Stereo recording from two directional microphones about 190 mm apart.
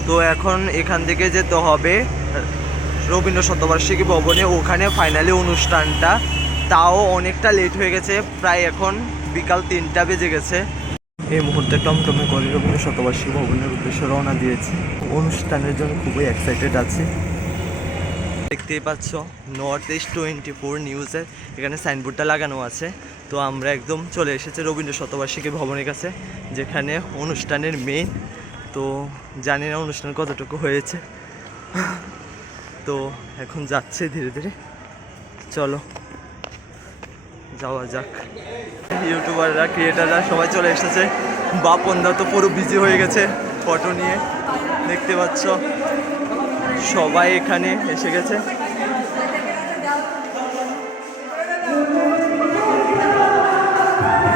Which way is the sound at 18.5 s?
5° right (ahead or behind).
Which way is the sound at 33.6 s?
10° left (ahead or behind).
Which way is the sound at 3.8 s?
5° left (ahead or behind).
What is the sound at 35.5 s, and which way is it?
Speech, 20° left (ahead or behind).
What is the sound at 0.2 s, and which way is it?
Speech, 10° left (ahead or behind).